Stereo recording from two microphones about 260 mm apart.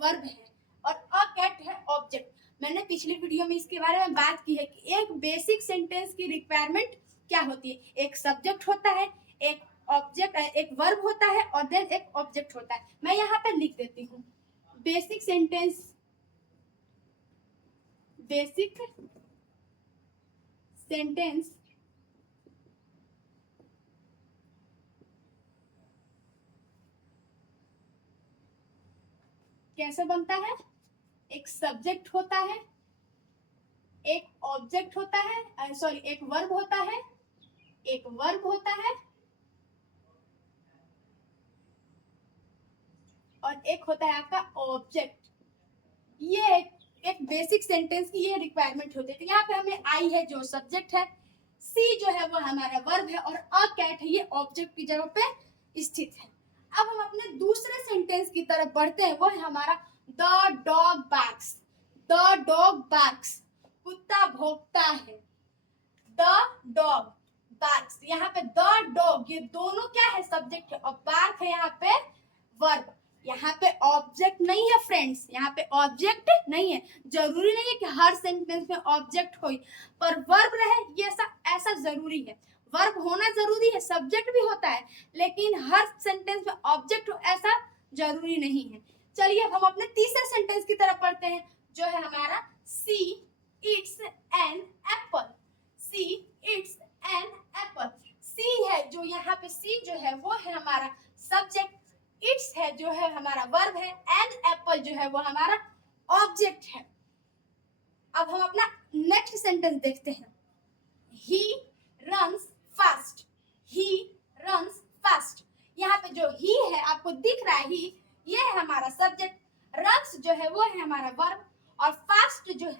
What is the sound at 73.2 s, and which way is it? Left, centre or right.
A woman's voice, centre.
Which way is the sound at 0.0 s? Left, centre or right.
Centre.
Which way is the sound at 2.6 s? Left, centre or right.
Centre.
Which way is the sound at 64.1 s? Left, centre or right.
Centre.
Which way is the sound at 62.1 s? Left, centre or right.
Centre.